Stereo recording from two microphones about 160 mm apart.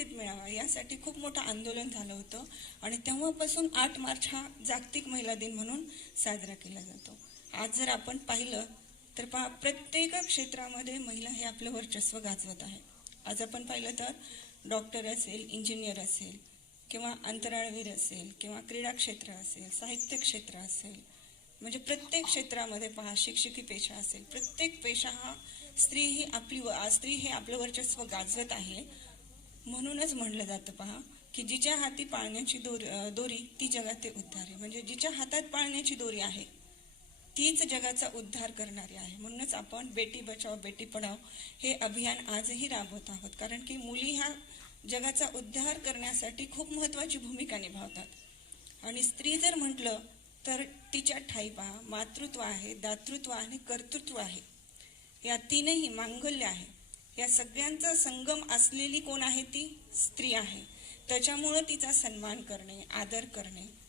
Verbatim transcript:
मिळावा यासाठी खूप मोठं आंदोलन झालं होतं आणि तेव्हापासून आठ मार्च हा जागतिक महिला दिन म्हणून साजरा केला जातो. आज जर आपण पाहिलं तर पहा प्रत्येक क्षेत्रामध्ये महिला हे आपलं वर्चस्व गाजवत आहे. आज आपण पाहिलं तर डॉक्टर असेल, इंजिनियर असेल किंवा अंतराळवीर असेल किंवा क्रीडा क्षेत्र असेल, साहित्य क्षेत्र असेल, म्हणजे प्रत्येक क्षेत्रामध्ये पहा, शिक्षकी पेशा असेल, प्रत्येक पेशा हा स्त्री ही आपली स्त्री हे आपलं वर्चस्व गाजवत आहे. म्हणूनच म्हणलं जातं पहा की जिच्या हाती पाळण्याची दोरी दोरी ती जगाचे उद्धार आहे. म्हणजे जिच्या हातात पाळण्याची दोरी आहे तीच जगाचा उद्धार करणारी आहे. म्हणूनच आपण बेटी बचाओ बेटी पढाओ हे अभियान आजही राबवत आहोत. कारण की मुली ह्या जगाचा उद्धार करण्यासाठी खूप महत्त्वाची भूमिका निभावतात. आणि स्त्री जर म्हटलं तर तिच्या ठाई पहा, मातृत्व आहे, दातृत्व आणि कर्तृत्व आहे. या तीनही मांगल्य आहे. या सगळ्यांचा संगम असलेली कोण आहे? ती स्त्री आहे. त्याच्यामुळं तिचा सन्मान करणे, आदर करणे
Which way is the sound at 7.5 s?
30° left (ahead or behind).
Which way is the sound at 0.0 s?
25° left (ahead or behind).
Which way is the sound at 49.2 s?
30° left (ahead or behind).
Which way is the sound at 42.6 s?
30° left (ahead or behind).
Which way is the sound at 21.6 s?
30° left (ahead or behind).